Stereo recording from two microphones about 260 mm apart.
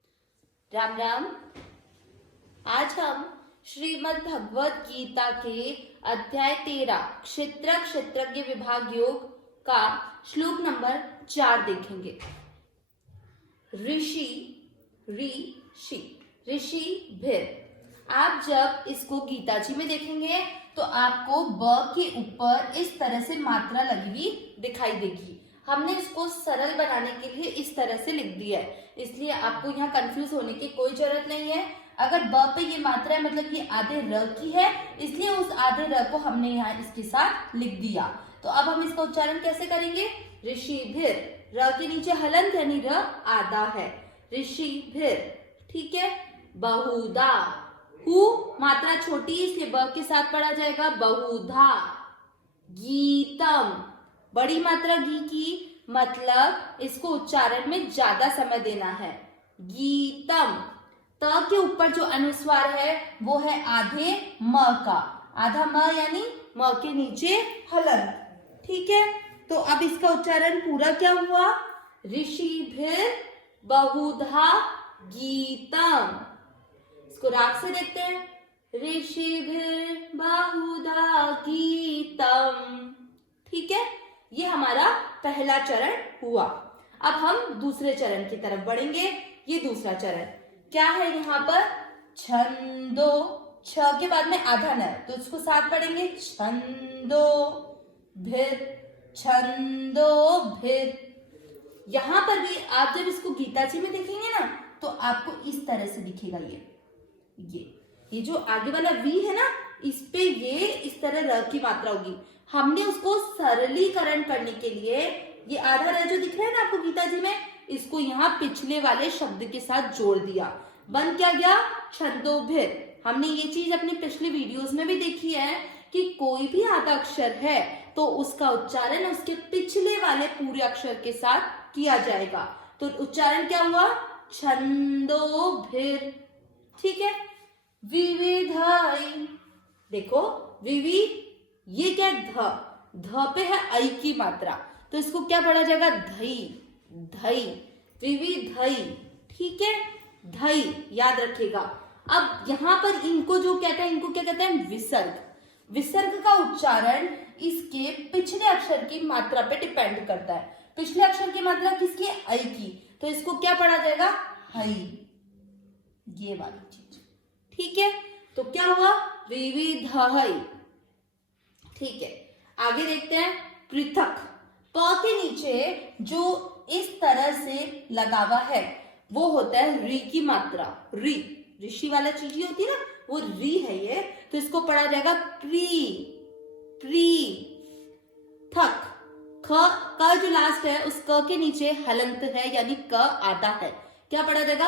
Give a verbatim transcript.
राम राम। आज हम श्रीमद् भगवत गीता के अध्याय तेरह क्षेत्र क्षेत्रज्ञ विभाग योग का श्लोक नंबर चार देखेंगे। ऋषि ऋषि ऋषि भिर। आप जब इसको गीता जी में देखेंगे तो आपको ब के ऊपर इस तरह से मात्रा लगी हुई दिखाई देगी। हमने इसको सरल बनाने के लिए इस तरह से लिख दिया है, इसलिए आपको यहाँ कंफ्यूज होने की कोई जरूरत नहीं है। अगर ब पे ये मात्रा है मतलब ये आधे र की है, इसलिए उस आधे र को हमने यहाँ इसके साथ लिख दिया। तो अब हम इसका उच्चारण कैसे करेंगे? ऋषि भिर। र के नीचे हलंत यानी र आधा है। ऋषि भिर, ठीक है। बहुधा, हु मात्रा छोटी इसलिए ब के साथ पढ़ा जाएगा बहुधा। गीतम, बड़ी मात्रा गी की मतलब इसको उच्चारण में ज्यादा समय देना है। गीतम, त के ऊपर जो अनुस्वार है वो है आधे म का, आधा म यानी म के नीचे हलंत, ठीक है। तो अब इसका उच्चारण पूरा क्या हुआ? ऋषि भिर बहुधा गीतम। इसको राग से देखते हैं। ऋषि भिर बहुधा गीतम, ठीक है। ये हमारा पहला चरण हुआ। अब हम दूसरे चरण की तरफ बढ़ेंगे। ये दूसरा चरण क्या है? यहाँ पर छंदो, छ के बाद में आधा न, तो इसको साथ पढ़ेंगे। छंदो भिर, छंदो भिर। यहाँ पर भी आप जब इसको गीता जी में देखेंगे ना तो आपको इस तरह से दिखेगा। ये ये ये जो आगे वाला वी है ना, इस पे ये इस तरह र की मात्रा होगी। हमने उसको सरलीकरण करने के लिए ये आधा र जो दिख रहा है ना आपको गीता जी में, इसको यहाँ पिछले वाले शब्द के साथ जोड़ दिया। बन क्या गया? छंदोभिर। हमने ये चीज अपनी पिछली वीडियोस में भी देखी है कि कोई भी आधा अक्षर है तो उसका उच्चारण उसके पिछले वाले पूरे अक्षर के साथ किया जाएगा। तो उच्चारण क्या हुआ? छंदोभिर, ठीक है। विविधाई, देखो विवि ये क्या है? ध, ध पे है आई की मात्रा, तो इसको क्या पढ़ा जाएगा? धई, धई, विविधई, ठीक है। धई याद रखिएगा। अब यहाँ पर इनको जो कहते हैं, इनको क्या कहते हैं? विसर्ग। विसर्ग का उच्चारण इसके पिछले अक्षर की मात्रा पे डिपेंड करता है। पिछले अक्षर की मात्रा किसकी? आई की, तो इसको क्या पढ़ा जाएगा? हई, ये वाली चीज, ठीक है। तो क्या हुआ? विविधई, ठीक है। आगे देखते हैं पृथक। प के नीचे जो इस तरह से लगा हुआ है वो होता है री की मात्रा। री, ऋषि वाला चीज ही होती है ना, वो री है ये, तो इसको पढ़ा जाएगा प्री, प्री थक। ख का जो लास्ट है उस क के नीचे हलंत है यानी क आधा है, क्या पढ़ा जाएगा?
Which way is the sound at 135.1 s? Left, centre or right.
Left.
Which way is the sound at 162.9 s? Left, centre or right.
Left.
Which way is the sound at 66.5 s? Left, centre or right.
Left.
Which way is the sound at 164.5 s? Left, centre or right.
Centre.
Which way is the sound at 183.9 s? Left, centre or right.
Left.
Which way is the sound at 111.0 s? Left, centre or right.
Left.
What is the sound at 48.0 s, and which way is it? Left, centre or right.
A woman's voice, centre.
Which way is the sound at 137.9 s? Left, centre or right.
Centre.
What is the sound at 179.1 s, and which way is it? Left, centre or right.
A woman's voice, left.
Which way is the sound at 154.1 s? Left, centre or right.
Left.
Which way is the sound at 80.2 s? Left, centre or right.
Left.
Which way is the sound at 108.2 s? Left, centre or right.
Centre.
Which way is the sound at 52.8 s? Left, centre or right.
Centre.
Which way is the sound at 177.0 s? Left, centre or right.
Centre.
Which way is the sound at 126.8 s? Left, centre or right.
Left.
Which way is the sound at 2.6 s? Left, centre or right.
Left.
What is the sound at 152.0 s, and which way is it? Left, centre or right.
A woman's voice, left.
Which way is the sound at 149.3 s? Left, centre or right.
Left.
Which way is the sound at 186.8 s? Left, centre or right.
Left.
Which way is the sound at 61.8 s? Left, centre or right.
Left.